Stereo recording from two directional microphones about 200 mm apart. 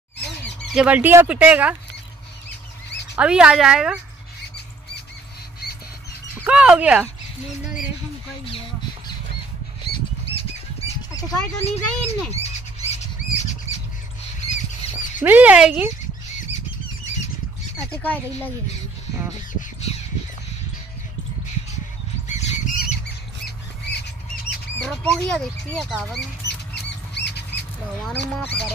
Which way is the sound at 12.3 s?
30° left (ahead or behind).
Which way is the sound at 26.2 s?
55° left (ahead or behind).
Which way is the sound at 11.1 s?
20° left (ahead or behind).